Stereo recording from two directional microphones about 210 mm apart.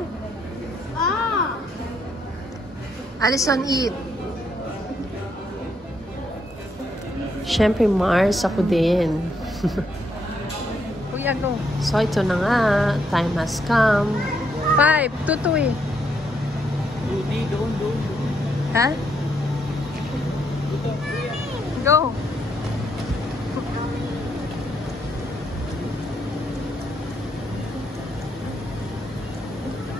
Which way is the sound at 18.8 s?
15° right (ahead or behind).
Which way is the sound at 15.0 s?
5° right (ahead or behind).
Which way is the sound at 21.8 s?
15° right (ahead or behind).